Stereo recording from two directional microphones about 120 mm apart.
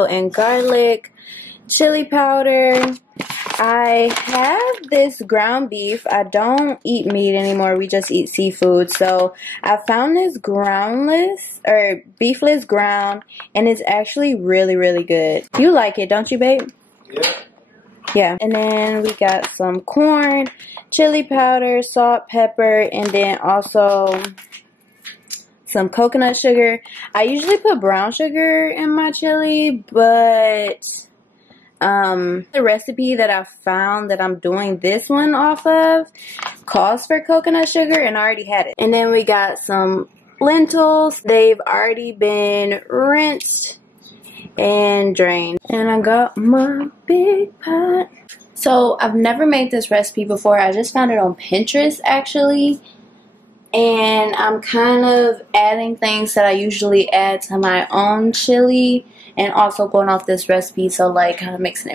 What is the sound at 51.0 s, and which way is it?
Speech, 15° right (ahead or behind).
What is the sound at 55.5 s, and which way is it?
Speech, centre (ahead or behind).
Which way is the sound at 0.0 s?
20° left (ahead or behind).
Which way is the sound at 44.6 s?
15° left (ahead or behind).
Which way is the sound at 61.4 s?
10° right (ahead or behind).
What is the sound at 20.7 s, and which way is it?
A woman's voice, 15° left (ahead or behind).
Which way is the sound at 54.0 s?
10° left (ahead or behind).